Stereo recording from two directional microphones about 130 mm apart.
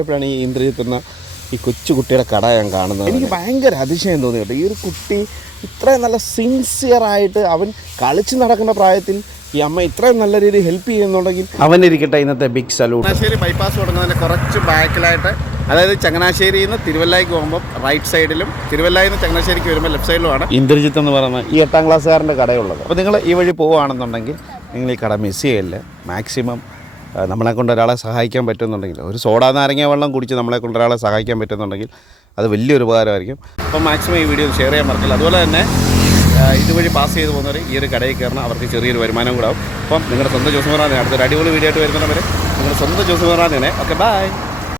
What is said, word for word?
അപ്പോഴാണ് ഈ ഇന്ദ്രജിത്ത് എന്ന ഈ കൊച്ചു കുട്ടിയുടെ കട ഞാൻ കാണുന്നത്. എനിക്ക് ഭയങ്കര അതിശയം തോന്നി കേട്ടോ. ഈ ഒരു കുട്ടി ഇത്രയും നല്ല സിൻസിയറായിട്ട് അവൻ കളിച്ച് നടക്കുന്ന പ്രായത്തിൽ ഈ അമ്മ ഇത്രയും നല്ല രീതിയിൽ ഹെൽപ്പ് ചെയ്യുന്നുണ്ടെങ്കിൽ അവനിരിക്കട്ടെ ഇന്നത്തെ ബിഗ് സലൂട്ട്. ചങ്ങനാശ്ശേരി ബൈപ്പാസ് തുടങ്ങുന്നതിന് കുറച്ച് ബാക്കിലായിട്ട്, അതായത് ചങ്ങനാശ്ശേരിയിൽ നിന്ന് തിരുവല്ലായ്ക്ക് പോകുമ്പോൾ റൈറ്റ് സൈഡിലും തിരുവല്ലായിൽ നിന്ന് ചങ്ങനാശ്ശേരിക്ക് വരുമ്പോൾ ലെഫ്റ്റ് സൈഡിലുമാണ് ഇന്ദ്രജിത്ത് എന്ന് പറയുന്ന ഈ എട്ടാം ക്ലാസ്സുകാരൻ്റെ കടയുള്ളത്. അപ്പോൾ നിങ്ങൾ ഈ വഴി പോവുകയാണെന്നുണ്ടെങ്കിൽ നിങ്ങൾ ഈ കട മിസ് ചെയ്യില്ല. മാക്സിമം നമ്മളെ കൊണ്ട് ഒരാളെ സഹായിക്കാൻ പറ്റുന്നുണ്ടെങ്കിൽ, ഒരു സോഡാ നാരങ്ങ വെള്ളം കുടിച്ച് നമ്മളെ കൊണ്ട് ഒരാളെ സഹായിക്കാൻ പറ്റുന്നുണ്ടെങ്കിൽ അത് വലിയൊരു ഉപകാരമായിരിക്കും. അപ്പോൾ മാക്സിമം ഈ വീഡിയോ ഷെയർ ചെയ്യാൻ മറക്കില്ല. അതുപോലെ തന്നെ ഇതുവഴി പാസ് ചെയ്ത് പോകുന്നവർ ഈ ഒരു കടയിൽ കയറണം, അവർക്ക് ചെറിയൊരു വരുമാനം കൂടാവും. അപ്പം നിങ്ങളുടെ സ്വന്തം ജോസ് മറാനെ അടുത്തൊരു അടിപൊളി വീഡിയോ ആയിട്ട് വരുന്നവരെ നിങ്ങളുടെ സ്വന്തം ജോസ് മറാനെ. Okay, by.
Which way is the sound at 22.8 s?
5° left (ahead or behind).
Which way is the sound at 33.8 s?
15° left (ahead or behind).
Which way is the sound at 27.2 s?
Centre (ahead or behind).